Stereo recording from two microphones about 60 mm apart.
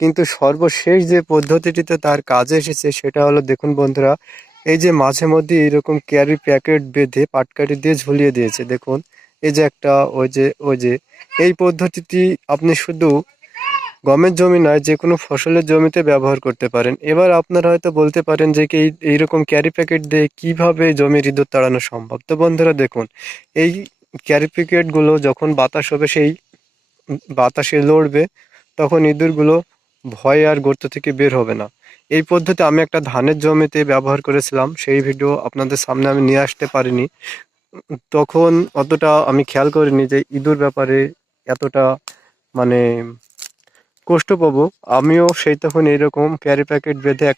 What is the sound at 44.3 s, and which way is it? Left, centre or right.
Speech, left.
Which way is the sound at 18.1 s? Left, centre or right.
Centre.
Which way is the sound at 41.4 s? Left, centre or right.
Right.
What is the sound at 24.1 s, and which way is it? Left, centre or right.
Speech, centre.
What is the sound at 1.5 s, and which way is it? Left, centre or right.
Speech, left.